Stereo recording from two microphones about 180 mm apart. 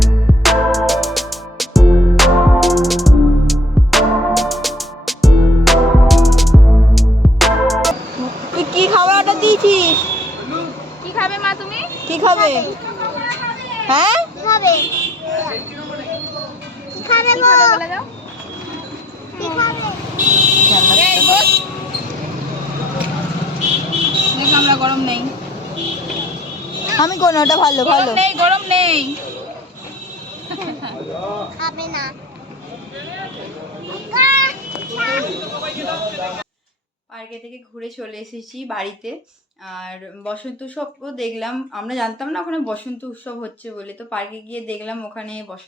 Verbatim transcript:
তুই কি খাবার অর্ডার দিয়েছিস? কি খাবে মা তুমি? কি খাবে? হ্যাঁ খাবে কি খাবে গো? বলে দাও কি খাবে? এই বস দেখ আমরা গরম নেই। আমি কোন ওটা ভালো ভালো নেই গরম নেই খাবে না। পার্কে থেকে ঘুরে চলে এসেছি বাড়িতে। আর বসন্ত উৎসবও দেখলাম, আমরা জানতাম না ওখানে বসন্ত উৎসব হচ্ছে বলে, তো পার্কে গিয়ে দেখলাম ওখানে বসন্ত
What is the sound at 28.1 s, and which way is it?
A woman's voice, 35° right (ahead or behind).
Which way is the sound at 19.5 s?
20° left (ahead or behind).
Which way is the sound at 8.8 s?
30° right (ahead or behind).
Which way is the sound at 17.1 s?
15° left (ahead or behind).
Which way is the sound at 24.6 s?
25° right (ahead or behind).